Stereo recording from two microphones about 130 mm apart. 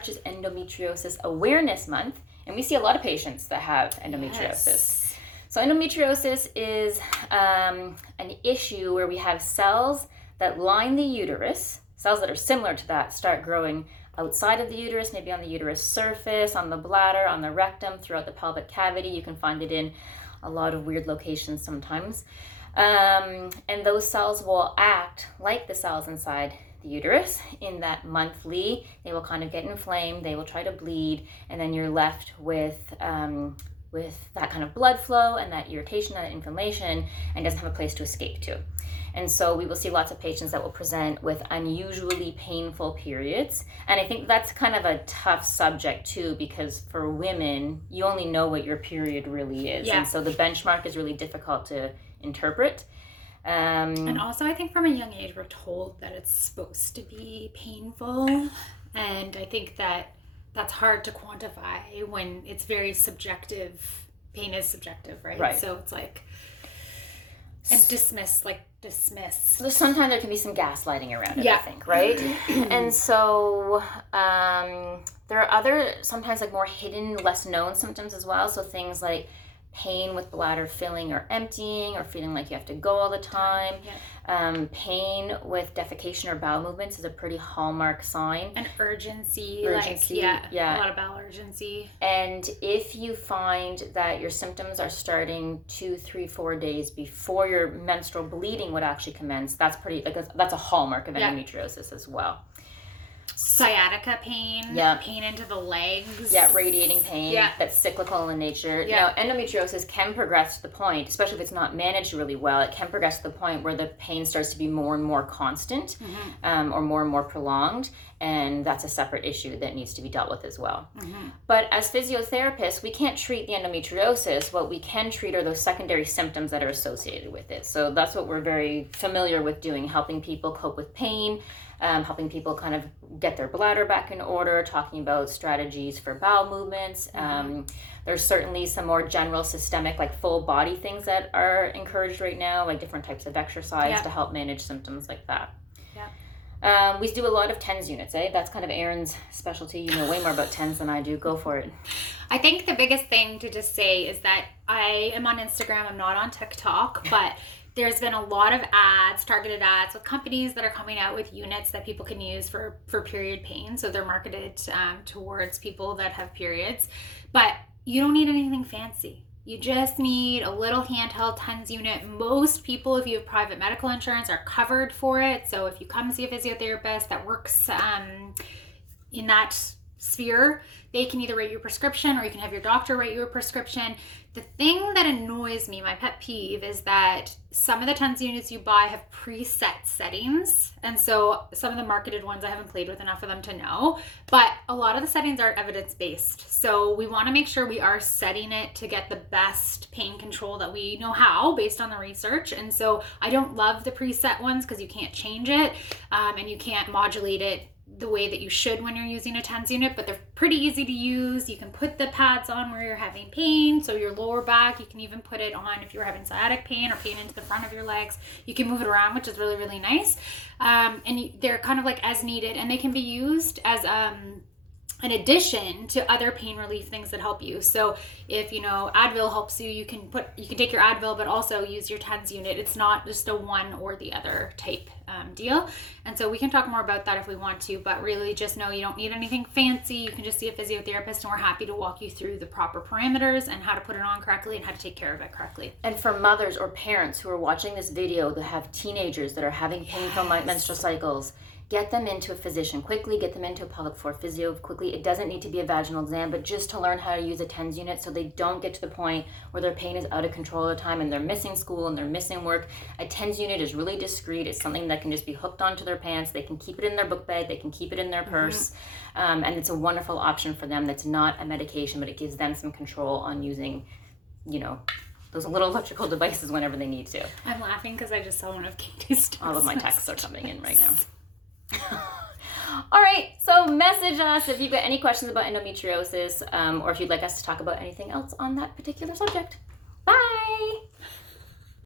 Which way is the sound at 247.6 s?
15° right (ahead or behind).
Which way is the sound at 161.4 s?
50° right (ahead or behind).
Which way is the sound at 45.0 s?
10° right (ahead or behind).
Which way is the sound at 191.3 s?
50° right (ahead or behind).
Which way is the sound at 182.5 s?
50° right (ahead or behind).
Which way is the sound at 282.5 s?
15° right (ahead or behind).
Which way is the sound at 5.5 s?
15° right (ahead or behind).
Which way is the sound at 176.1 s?
50° right (ahead or behind).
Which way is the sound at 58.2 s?
50° right (ahead or behind).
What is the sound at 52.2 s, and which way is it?
Speech, 15° right (ahead or behind).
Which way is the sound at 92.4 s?
10° right (ahead or behind).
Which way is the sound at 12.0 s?
15° right (ahead or behind).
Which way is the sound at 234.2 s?
50° right (ahead or behind).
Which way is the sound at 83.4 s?
15° right (ahead or behind).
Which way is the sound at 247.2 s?
35° right (ahead or behind).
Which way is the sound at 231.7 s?
50° right (ahead or behind).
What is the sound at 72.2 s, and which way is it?
Speech, 65° right (ahead or behind).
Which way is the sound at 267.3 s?
65° right (ahead or behind).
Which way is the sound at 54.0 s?
60° right (ahead or behind).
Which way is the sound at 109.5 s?
50° right (ahead or behind).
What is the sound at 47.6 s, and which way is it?
Speech, 15° right (ahead or behind).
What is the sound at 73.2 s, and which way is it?
A woman's voice, 15° right (ahead or behind).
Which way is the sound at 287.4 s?
55° right (ahead or behind).